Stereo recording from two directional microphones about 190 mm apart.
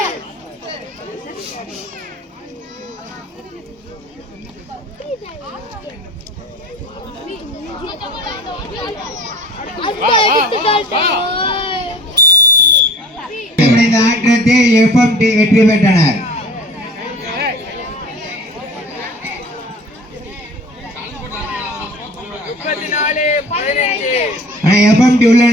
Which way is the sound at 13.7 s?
15° left (ahead or behind).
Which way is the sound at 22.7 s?
40° left (ahead or behind).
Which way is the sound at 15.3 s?
15° left (ahead or behind).